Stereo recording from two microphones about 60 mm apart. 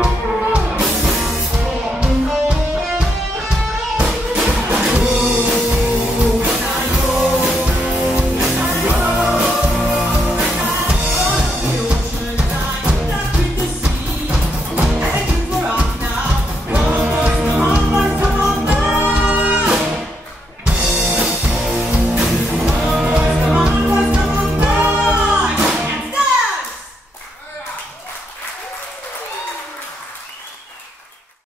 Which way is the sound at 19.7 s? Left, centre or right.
Centre.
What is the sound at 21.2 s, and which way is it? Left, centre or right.
Music, centre.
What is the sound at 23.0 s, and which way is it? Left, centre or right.
Music, right.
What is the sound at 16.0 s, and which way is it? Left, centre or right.
Music, right.